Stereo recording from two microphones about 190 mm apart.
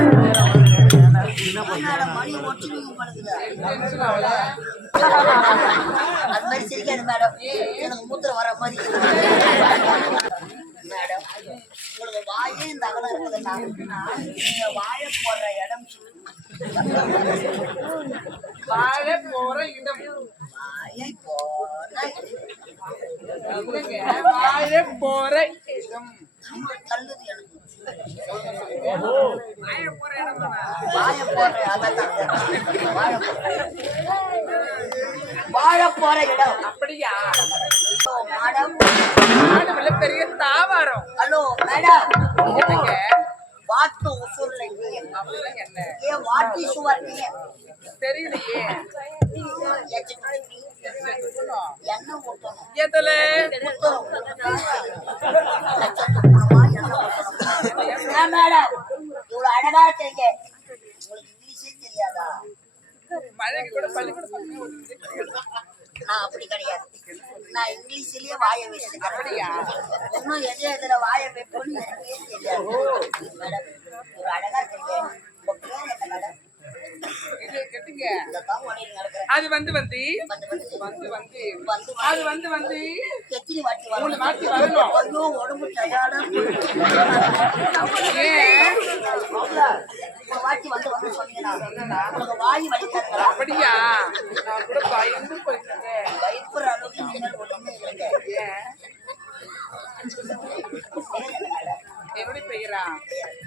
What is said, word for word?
அது மாதிரி சிரிக்காது மேடம். எனக்கு மூத்திரம் வர மாதிரி மேடம். உங்களுக்கு வாயே இந்த அகலம் இருக்குதுன்னா நீங்க வாழை போடுற இடம் வாழை போற இடம் வாழை போற வாழை போற இடம் தள்ளுது எனக்கு. வாழை போற இடம் வாழை போடுற அதான் வாழை போற இடம் அப்படியா மேடம்? பெரிய தாவாரம். ஹலோ மேடம், வாட்டு உசுர்ல என்ன ஏன் வாட்டி சுவர் தெரியலையே. என்ன ஊட்டணும் எதுல மேடம்? இவ்வளவு அழகா இருக்கீங்க, உங்களுக்கு இங்கிலீஷே தெரியாதா? மழைக்கு கூட பள்ளிக்கூடம் நான் அப்படி கிடையாது. நான் இங்கிலீஷ்லயே வாய வச்சிருக்கேன். இன்னும் எது எதுல வாய வைப்போன்னு எனக்கே தெரியாது. மேடம் ஒரு அழகா இருக்கீங்க. உங்க பேர் என்ன மேடம்? அது வந்து வந்து வந்து வந்து அது வந்து வந்து எத்தனை வாட்டி மூணு வாட்டி வரணும். ஐயோ உடம்பு டயர்டா வாட்டி வந்து வந்து சொன்னீங்கன்னா உங்களுக்கு வாய் வலிக்காதுங்களா? அப்படியா? நான் கூட பயந்து போயிட்டேன். பயப்படுற அளவுக்கு நீங்கள் ஒண்ணுமே இல்லைங்க. என்னுடைய பெயரா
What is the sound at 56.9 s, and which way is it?
Cough, 20° left (ahead or behind).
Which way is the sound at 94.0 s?
70° left (ahead or behind).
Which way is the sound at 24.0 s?
10° right (ahead or behind).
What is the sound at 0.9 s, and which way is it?
Music, centre (ahead or behind).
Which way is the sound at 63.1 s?
Centre (ahead or behind).